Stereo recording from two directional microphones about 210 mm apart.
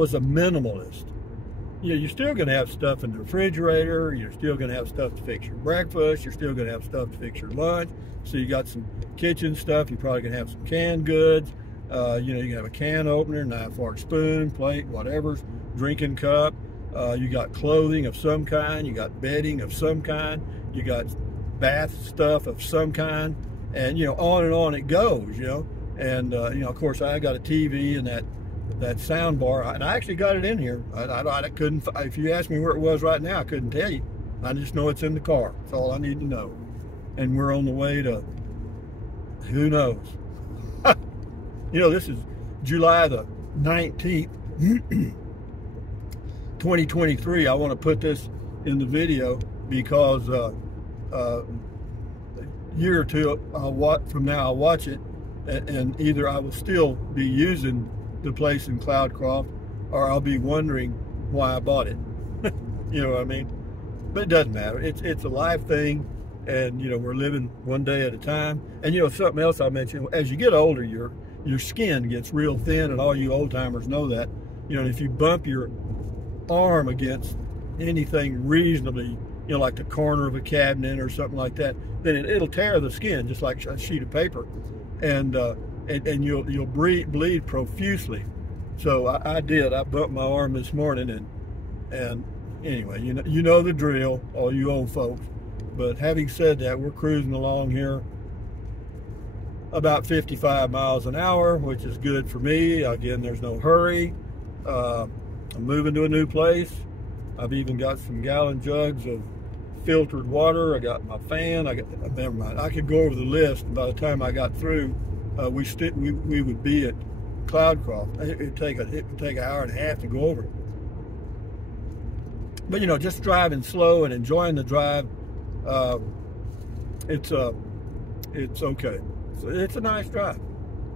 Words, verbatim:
was a minimalist. You know, you're still going to have stuff in the refrigerator. You're still going to have stuff to fix your breakfast. You're still going to have stuff to fix your lunch. So you got some kitchen stuff. You're probably going to have some canned goods. Uh, you know, you can have a can opener, knife, fork, spoon, plate, whatever, drinking cup. Uh, you got clothing of some kind. You got bedding of some kind. You got bath stuff of some kind. And, you know, on and on it goes, you know. And, uh, you know, of course, I got a T V and that that sound bar, and I actually got it in here. I, I, I couldn't, if you asked me where it was right now, I couldn't tell you. I just know it's in the car. That's all I need to know. And we're on the way to, who knows? You know, this is July the nineteenth, twenty twenty-three. I want to put this in the video because uh, uh, a year or two I'll watch, from now I'll watch it, and, and either I will still be using the place in Cloudcroft, or I'll be wondering why I bought it. You know what I mean? But it doesn't matter. It's it's a life thing, and you know, we're living one day at a time. And you know, something else I mentioned, as you get older, your your skin gets real thin, and all you old timers know that. You know, if you bump your arm against anything reasonably, you know, like the corner of a cabinet or something like that, then it, it'll tear the skin just like a sheet of paper, and uh, and, and you'll you'll bleed, bleed profusely. So I, I did. I bumped my arm this morning, and and anyway, you know you know the drill, all you old folks. But having said that, we're cruising along here about fifty-five miles an hour, which is good for me. Again, there's no hurry. Uh, I'm moving to a new place. I've even got some gallon jugs of filtered water. I got my fan. I got, never mind. I could go over the list, and by the time I got through, uh, we, st we we would be at Cloudcroft. It would take a it would take an hour and a half to go over. But you know, just driving slow and enjoying the drive, uh, it's uh, it's okay. So it's a nice drive.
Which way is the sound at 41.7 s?
15° left (ahead or behind).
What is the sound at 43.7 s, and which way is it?
A man's voice, 15° left (ahead or behind).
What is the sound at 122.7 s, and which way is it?
Speech, 15° left (ahead or behind).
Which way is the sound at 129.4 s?
15° left (ahead or behind).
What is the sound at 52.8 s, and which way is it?
A man's voice, 15° left (ahead or behind).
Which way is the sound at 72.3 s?
25° left (ahead or behind).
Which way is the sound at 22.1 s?
15° left (ahead or behind).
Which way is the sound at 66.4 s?
10° left (ahead or behind).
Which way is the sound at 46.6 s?
15° left (ahead or behind).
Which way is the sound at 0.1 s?
15° left (ahead or behind).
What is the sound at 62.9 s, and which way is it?
A man's voice, 15° left (ahead or behind).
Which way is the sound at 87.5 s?
30° left (ahead or behind).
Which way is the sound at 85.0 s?
15° left (ahead or behind).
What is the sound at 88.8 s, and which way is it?
Speech, 15° left (ahead or behind).